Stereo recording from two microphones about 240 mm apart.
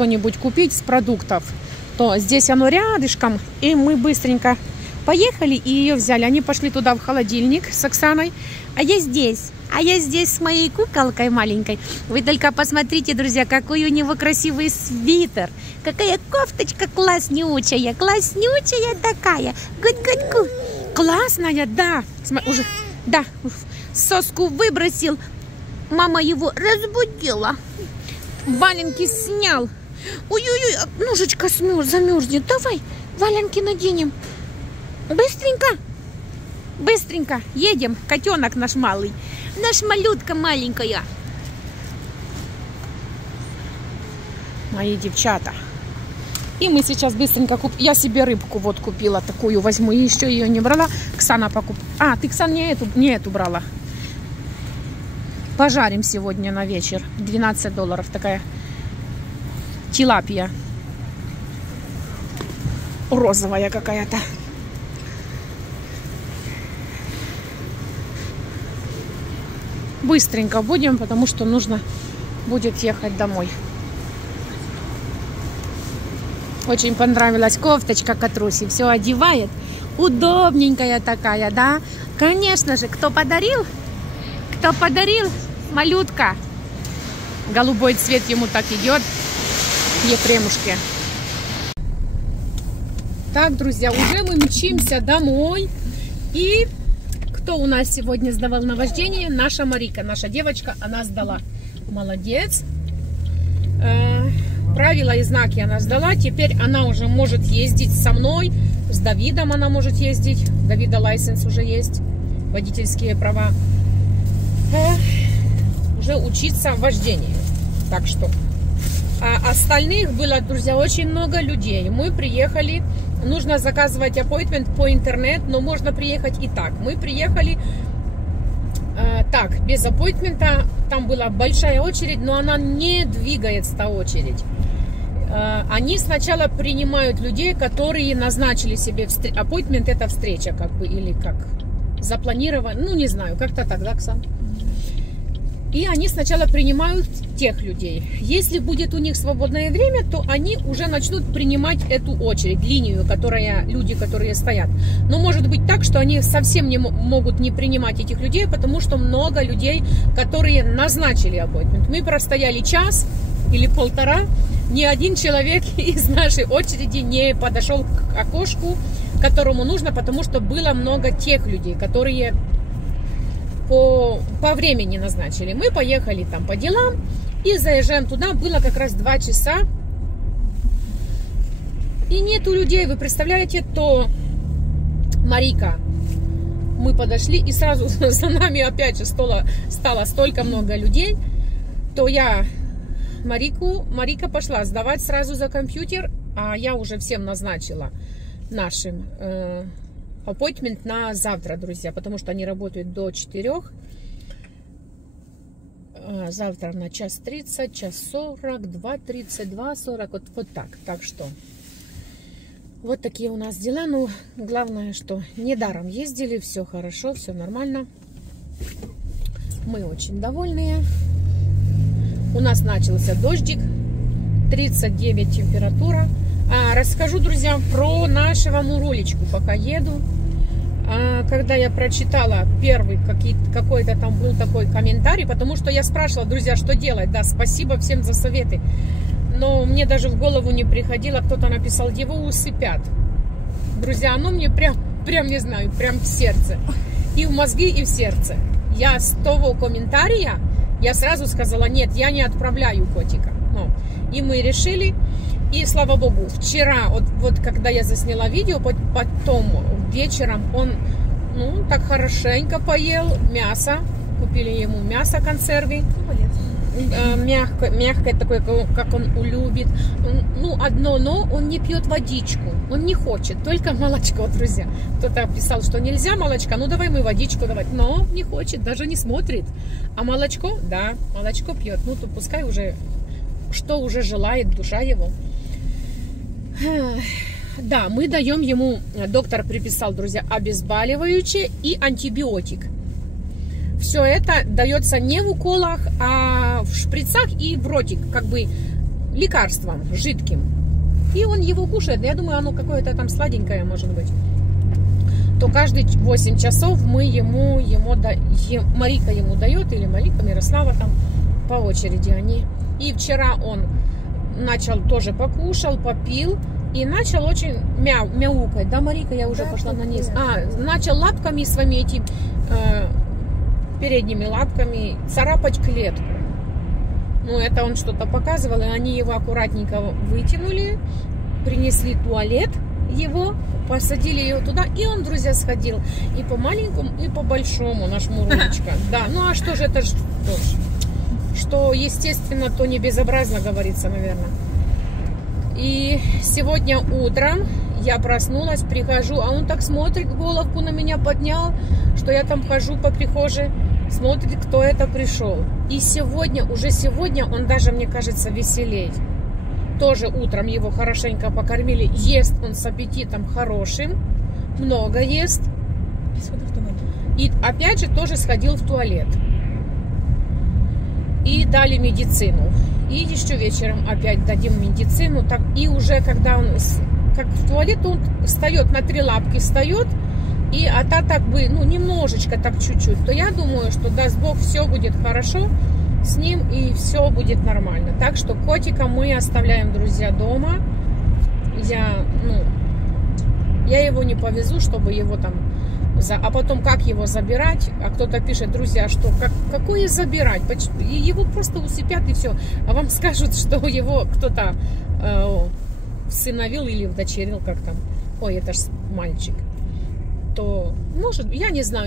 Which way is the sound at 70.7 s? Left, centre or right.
Centre.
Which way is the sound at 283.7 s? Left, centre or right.
Right.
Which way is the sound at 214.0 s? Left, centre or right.
Right.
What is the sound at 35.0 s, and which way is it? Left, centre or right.
A woman's voice, centre.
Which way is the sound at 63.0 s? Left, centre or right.
Centre.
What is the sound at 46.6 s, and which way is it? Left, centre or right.
Speech, right.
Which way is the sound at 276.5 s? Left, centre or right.
Right.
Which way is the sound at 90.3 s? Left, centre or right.
Centre.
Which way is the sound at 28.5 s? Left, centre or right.
Centre.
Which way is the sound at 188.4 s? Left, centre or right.
Right.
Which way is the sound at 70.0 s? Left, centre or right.
Centre.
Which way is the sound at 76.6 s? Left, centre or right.
Right.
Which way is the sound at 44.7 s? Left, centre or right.
Centre.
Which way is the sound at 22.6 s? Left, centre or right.
Right.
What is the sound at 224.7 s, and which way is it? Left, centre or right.
Speech, right.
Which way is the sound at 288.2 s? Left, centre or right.
Right.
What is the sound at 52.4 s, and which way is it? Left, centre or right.
Speech, centre.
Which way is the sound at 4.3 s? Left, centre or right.
Centre.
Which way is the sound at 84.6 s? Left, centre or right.
Centre.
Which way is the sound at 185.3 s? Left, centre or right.
Right.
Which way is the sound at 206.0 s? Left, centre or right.
Right.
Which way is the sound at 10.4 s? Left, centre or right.
Centre.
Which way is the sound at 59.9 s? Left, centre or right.
Centre.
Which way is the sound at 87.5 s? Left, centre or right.
Centre.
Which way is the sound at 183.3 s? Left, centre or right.
Right.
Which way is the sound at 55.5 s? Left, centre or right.
Centre.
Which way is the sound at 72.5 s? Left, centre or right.
Centre.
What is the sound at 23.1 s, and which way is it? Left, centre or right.
A woman's voice, centre.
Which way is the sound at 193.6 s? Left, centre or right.
Right.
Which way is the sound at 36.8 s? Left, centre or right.
Centre.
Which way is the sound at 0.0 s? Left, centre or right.
Right.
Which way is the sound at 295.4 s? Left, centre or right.
Right.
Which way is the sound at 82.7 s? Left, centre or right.
Centre.